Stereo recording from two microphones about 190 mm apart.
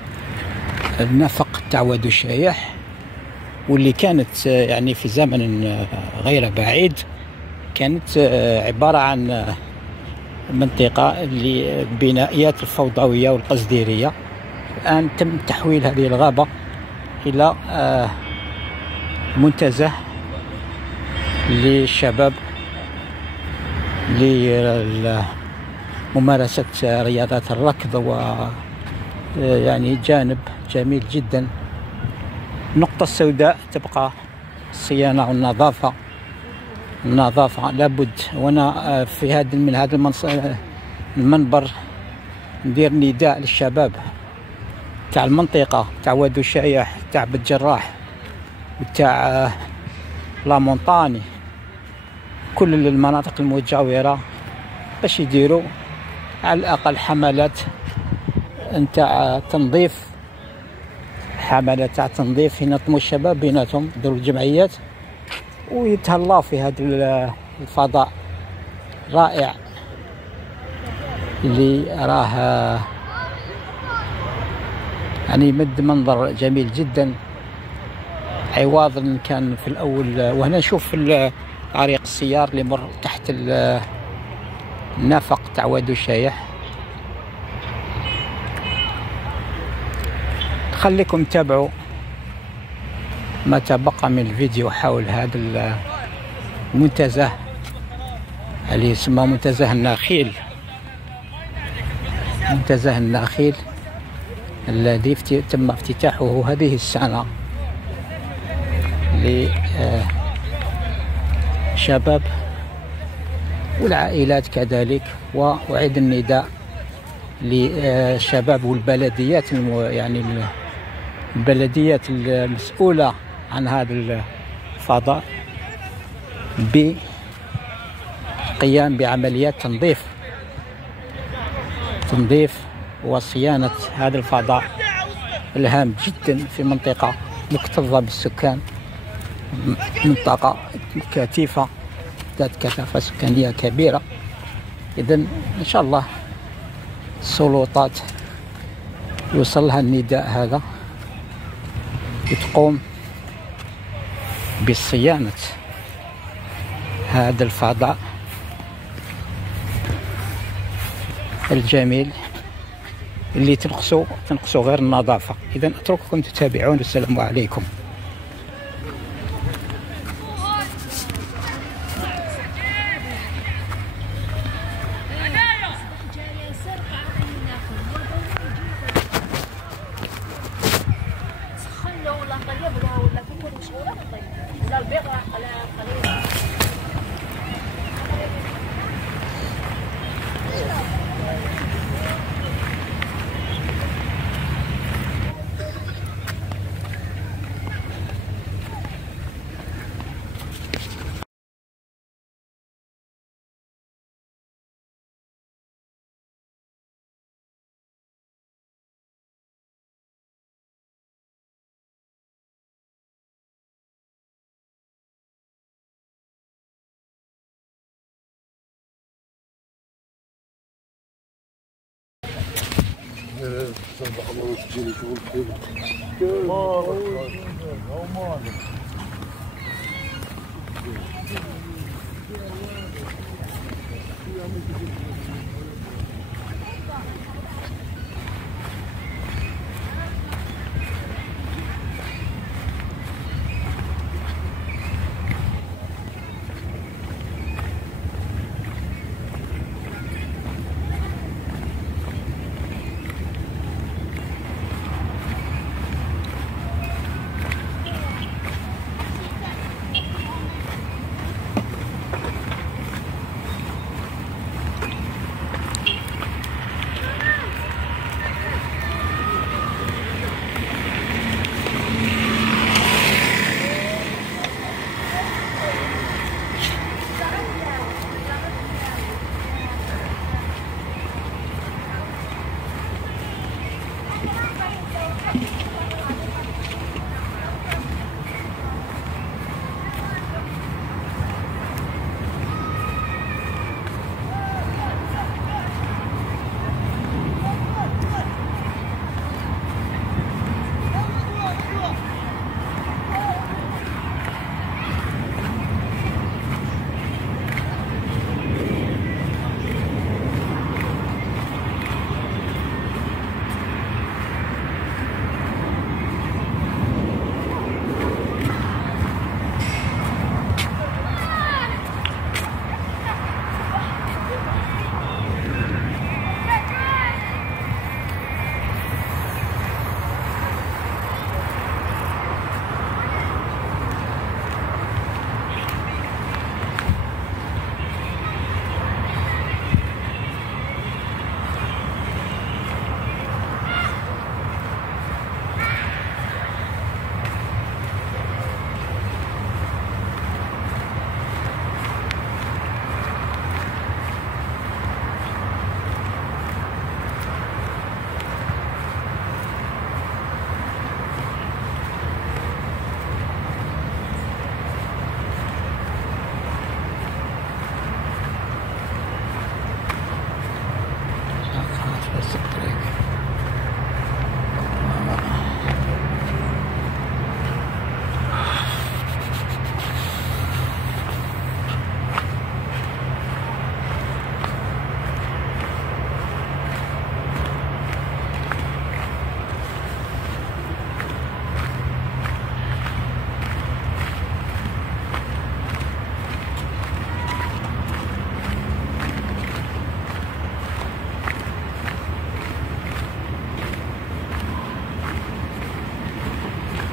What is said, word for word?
النفق تاع واد الشايح، واللي كانت يعني في زمن غير بعيد كانت عبارة عن منطقة للبنائيات الفوضوية والقصديرية. الآن تم تحويل هذه الغابة إلى منتزه للشباب لممارسة رياضات الركض، و يعني جانب جميل جدا. النقطة السوداء تبقى الصيانة والنظافة. النظافة لابد، وانا في هذا من هذا المنبر ندير نداء للشباب تاع المنطقة تاع واد الشايح، تاع بتجراح، وتاع لا مونطاني، كل المناطق المجاورة، باش يديروا على الأقل حملات نتاع تنظيف، حملات تاع تنظيف، ينظموا الشباب بيناتهم، يديروا الجمعيات ويتهلاو في هذا الفضاء رائع اللي راه يعني مد منظر جميل جدا. عوض كان في الأول، وهنا نشوف طريق السيار اللي مر تحت النفق تاع واد الشايح. خليكم تابعوا ما تبقى من الفيديو حول هذا المنتزه اللي يسمى منتزه النخيل، منتزه النخيل الذي تم افتتاحه هذه السنة للشباب والعائلات كذلك. وأعيد النداء للشباب والبلديات، يعني البلديات المسؤولة عن هذا الفضاء بقيام بعمليات تنظيف تنظيف وصيانة هذا الفضاء الهام جدا في منطقة مكتظة بالسكان، منطقة كثيفة ذات كثافة سكانية كبيرة. إذن إن شاء الله السلطات يوصل لها النداء هذا وتقوم بصيانة هذا الفضاء الجميل اللي تنقصوا تنقصوا غير النظافة. إذا أترككم تتابعون، والسلام عليكم.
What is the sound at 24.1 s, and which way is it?
Speech, 30° left (ahead or behind).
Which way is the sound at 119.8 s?
25° left (ahead or behind).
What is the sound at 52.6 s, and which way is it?
Speech, 20° left (ahead or behind).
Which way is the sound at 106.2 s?
Centre (ahead or behind).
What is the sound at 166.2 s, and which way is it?
Speech, 15° left (ahead or behind).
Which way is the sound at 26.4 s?
30° left (ahead or behind).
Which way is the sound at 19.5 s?
15° left (ahead or behind).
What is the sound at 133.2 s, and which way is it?
Speech, 25° left (ahead or behind).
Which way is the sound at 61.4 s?
10° left (ahead or behind).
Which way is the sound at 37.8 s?
30° left (ahead or behind).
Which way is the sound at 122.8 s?
5° left (ahead or behind).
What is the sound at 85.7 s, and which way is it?
Speech, 25° left (ahead or behind).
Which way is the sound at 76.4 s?
20° left (ahead or behind).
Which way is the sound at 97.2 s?
20° left (ahead or behind).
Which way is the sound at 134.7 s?
65° left (ahead or behind).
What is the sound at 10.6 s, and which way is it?
Speech, 30° left (ahead or behind).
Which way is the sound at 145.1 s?
20° left (ahead or behind).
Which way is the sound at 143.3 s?
20° left (ahead or behind).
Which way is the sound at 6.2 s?
30° left (ahead or behind).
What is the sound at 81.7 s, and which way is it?
Speech, 10° left (ahead or behind).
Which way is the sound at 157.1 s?
Centre (ahead or behind).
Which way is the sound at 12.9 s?
20° left (ahead or behind).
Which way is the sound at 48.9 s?
20° left (ahead or behind).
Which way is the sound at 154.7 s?
20° left (ahead or behind).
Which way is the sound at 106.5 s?
20° left (ahead or behind).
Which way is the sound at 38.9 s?
30° left (ahead or behind).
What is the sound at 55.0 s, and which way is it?
A man's voice, 20° left (ahead or behind).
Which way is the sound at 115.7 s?
20° left (ahead or behind).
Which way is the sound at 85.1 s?
5° right (ahead or behind).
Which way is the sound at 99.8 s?
10° left (ahead or behind).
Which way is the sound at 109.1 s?
20° left (ahead or behind).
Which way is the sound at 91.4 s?
5° right (ahead or behind).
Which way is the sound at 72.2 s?
25° left (ahead or behind).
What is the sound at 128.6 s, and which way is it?
Speech, 25° left (ahead or behind).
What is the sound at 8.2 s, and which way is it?
Speech, 20° left (ahead or behind).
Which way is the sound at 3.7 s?
40° left (ahead or behind).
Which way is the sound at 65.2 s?
Centre (ahead or behind).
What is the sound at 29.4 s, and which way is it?
Speech, 30° left (ahead or behind).